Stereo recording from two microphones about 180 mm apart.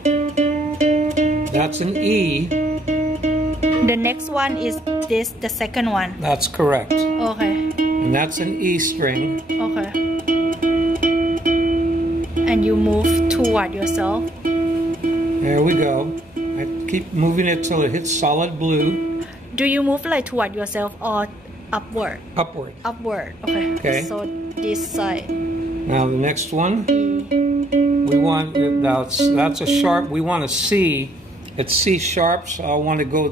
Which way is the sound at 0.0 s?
40° right (ahead or behind).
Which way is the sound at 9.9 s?
50° right (ahead or behind).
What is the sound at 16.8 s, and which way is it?
Speech, 45° right (ahead or behind).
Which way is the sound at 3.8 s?
15° right (ahead or behind).